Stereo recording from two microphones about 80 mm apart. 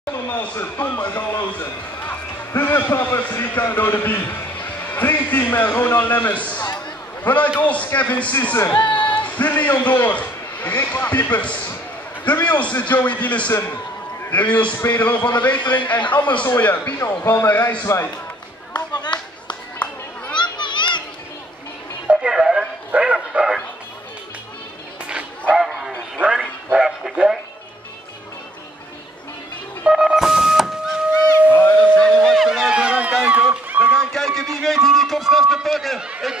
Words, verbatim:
Allemaal ze domme galozen. De rappappers Ricardo de Bie. Drinkteam met Ronald Lemmens. Vanuit Os Kevin Sissen. De Leon Door. Rick Piepers. De Wiels Joey Dielissen. De Wiels Pedro van der Wetering en Ammerzoya Bino van Rijswijk. We gaan kijken wie weet hier die kopstart te pakken. Ik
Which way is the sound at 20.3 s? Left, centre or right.
Left.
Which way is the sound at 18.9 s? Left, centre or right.
Left.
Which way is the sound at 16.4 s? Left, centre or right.
Left.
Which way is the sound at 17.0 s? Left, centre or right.
Left.